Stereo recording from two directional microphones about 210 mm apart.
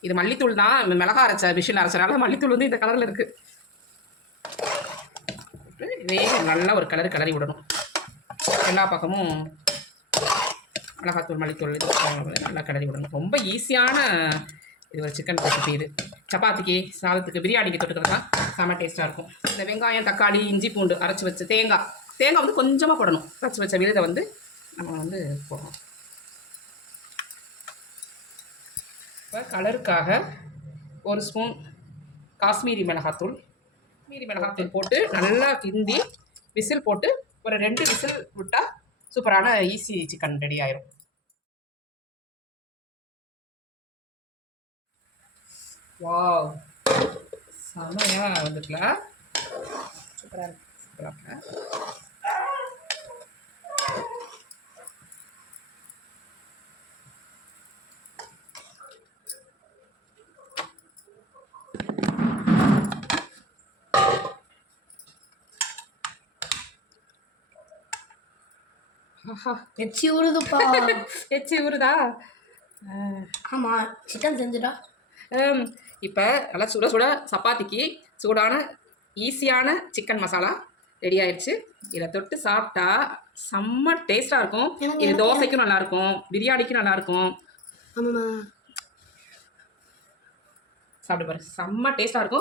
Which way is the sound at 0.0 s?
55° left (ahead or behind).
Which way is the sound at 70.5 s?
55° left (ahead or behind).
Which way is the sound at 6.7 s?
55° left (ahead or behind).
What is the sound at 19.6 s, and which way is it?
Speech, 55° left (ahead or behind).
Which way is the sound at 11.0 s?
55° left (ahead or behind).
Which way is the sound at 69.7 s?
40° left (ahead or behind).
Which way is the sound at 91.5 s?
20° left (ahead or behind).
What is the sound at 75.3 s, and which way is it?
Speech, 55° left (ahead or behind).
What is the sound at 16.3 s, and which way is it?
Speech, 50° left (ahead or behind).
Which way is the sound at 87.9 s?
35° left (ahead or behind).